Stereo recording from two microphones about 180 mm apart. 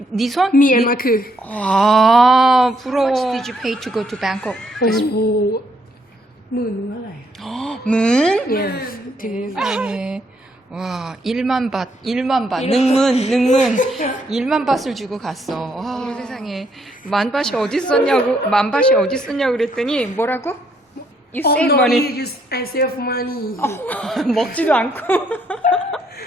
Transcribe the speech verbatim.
This one? Me and my crew. 아, 부러워. How much did you pay to go to Bangkok?โอ้โหหมื่นเท่าไหร่ 문? Yes. 세상에. 와, 일만 밭, 일만 밭, 능문, 능문. 일만 밭을 주고 갔어. 와, 세상에. 만 밭이 어디 있었냐고, 만 밭이 어디 있었냐고 그랬더니 뭐라고? You save money. I save money. 먹지도 않고.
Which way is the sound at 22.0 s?
60° left (ahead or behind).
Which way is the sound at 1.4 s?
10° left (ahead or behind).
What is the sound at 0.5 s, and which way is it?
A woman's voice, 50° left (ahead or behind).